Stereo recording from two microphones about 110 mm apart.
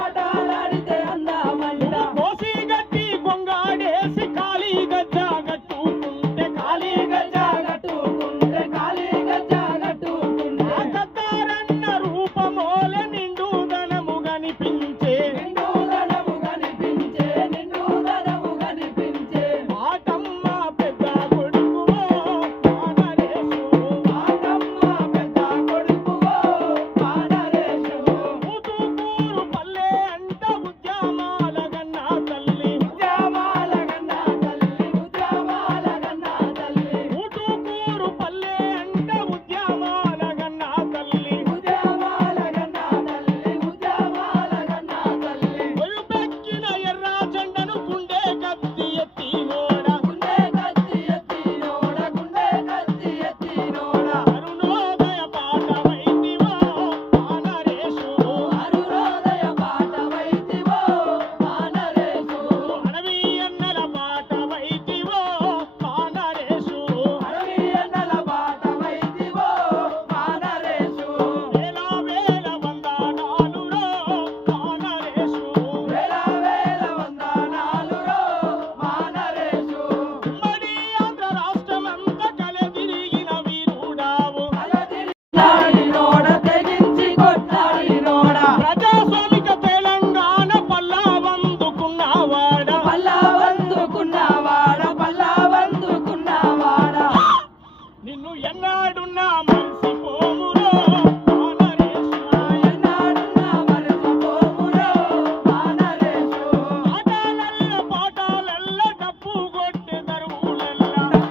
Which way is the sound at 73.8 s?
5° left (ahead or behind).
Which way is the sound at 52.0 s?
Centre (ahead or behind).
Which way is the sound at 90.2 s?
55° right (ahead or behind).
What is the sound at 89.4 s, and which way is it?
Music, 10° left (ahead or behind).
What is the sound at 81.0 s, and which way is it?
Music, 5° left (ahead or behind).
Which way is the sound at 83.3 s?
10° left (ahead or behind).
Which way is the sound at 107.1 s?
10° left (ahead or behind).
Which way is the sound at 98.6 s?
5° left (ahead or behind).